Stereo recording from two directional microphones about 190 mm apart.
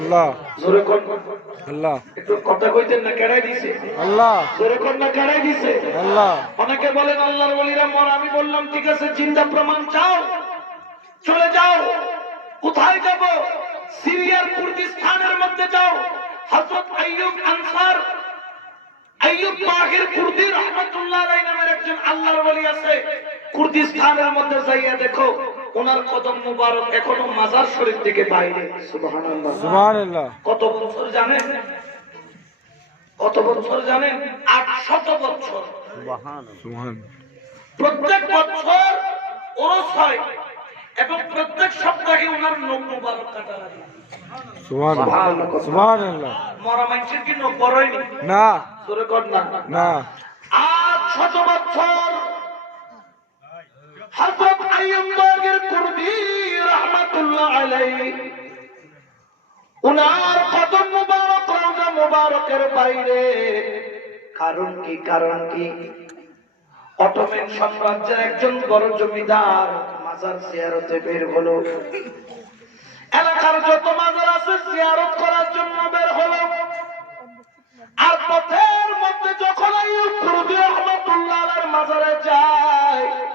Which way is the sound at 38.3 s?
35° left (ahead or behind).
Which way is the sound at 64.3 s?
35° left (ahead or behind).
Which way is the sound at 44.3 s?
5° left (ahead or behind).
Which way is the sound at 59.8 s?
40° left (ahead or behind).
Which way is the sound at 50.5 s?
35° left (ahead or behind).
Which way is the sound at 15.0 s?
40° left (ahead or behind).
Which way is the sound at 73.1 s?
35° left (ahead or behind).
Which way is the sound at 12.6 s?
35° left (ahead or behind).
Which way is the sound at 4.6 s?
40° left (ahead or behind).